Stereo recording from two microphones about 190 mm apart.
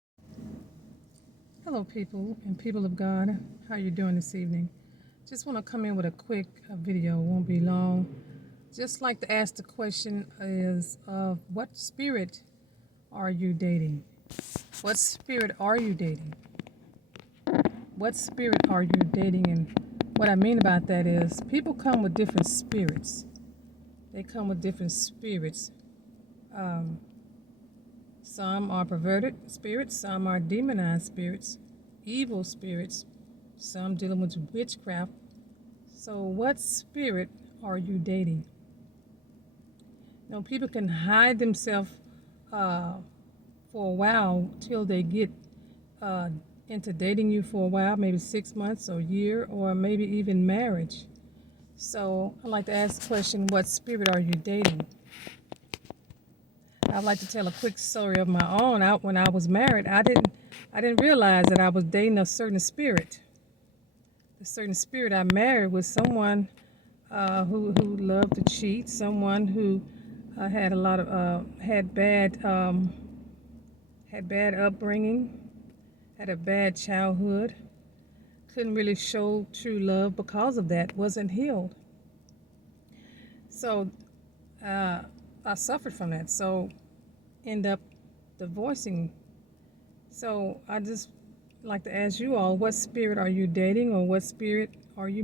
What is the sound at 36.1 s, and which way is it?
Speech, 30° right (ahead or behind).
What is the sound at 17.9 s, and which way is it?
Speech, 30° right (ahead or behind).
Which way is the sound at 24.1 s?
30° right (ahead or behind).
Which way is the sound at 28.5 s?
30° right (ahead or behind).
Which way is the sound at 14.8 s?
25° right (ahead or behind).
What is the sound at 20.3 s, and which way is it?
Speech, 30° right (ahead or behind).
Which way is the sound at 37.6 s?
30° right (ahead or behind).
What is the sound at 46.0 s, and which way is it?
Speech, 30° right (ahead or behind).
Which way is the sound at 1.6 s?
25° right (ahead or behind).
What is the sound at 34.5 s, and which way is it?
Speech, 30° right (ahead or behind).